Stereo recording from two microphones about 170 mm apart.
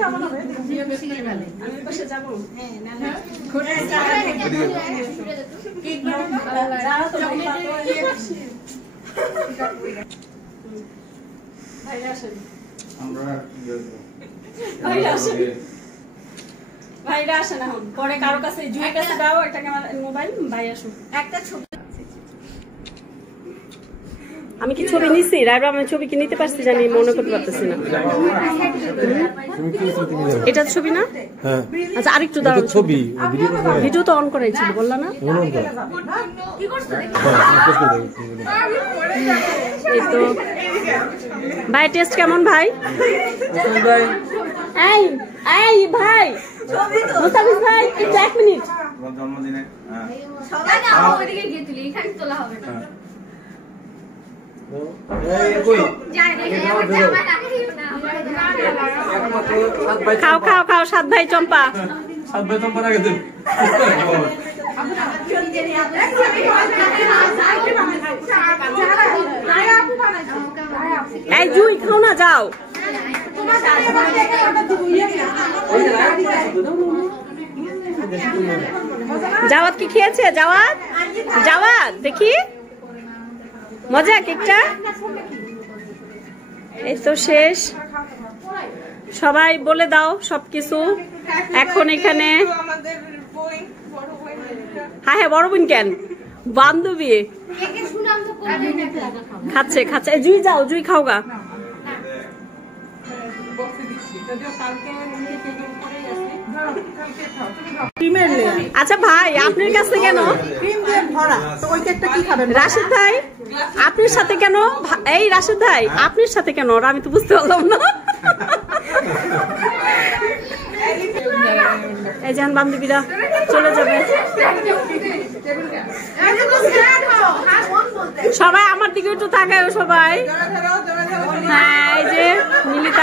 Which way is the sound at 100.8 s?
Centre (ahead or behind).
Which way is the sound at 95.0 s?
5° left (ahead or behind).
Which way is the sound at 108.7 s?
5° left (ahead or behind).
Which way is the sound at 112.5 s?
10° left (ahead or behind).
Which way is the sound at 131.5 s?
Centre (ahead or behind).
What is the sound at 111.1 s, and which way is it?
A woman's voice, 25° right (ahead or behind).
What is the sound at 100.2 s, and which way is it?
A woman's voice, 20° left (ahead or behind).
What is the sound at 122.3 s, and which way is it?
A woman's voice, centre (ahead or behind).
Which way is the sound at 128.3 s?
Centre (ahead or behind).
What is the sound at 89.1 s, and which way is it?
A woman's voice, 10° left (ahead or behind).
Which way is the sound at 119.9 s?
15° left (ahead or behind).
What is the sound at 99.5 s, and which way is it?
A woman's voice, 5° right (ahead or behind).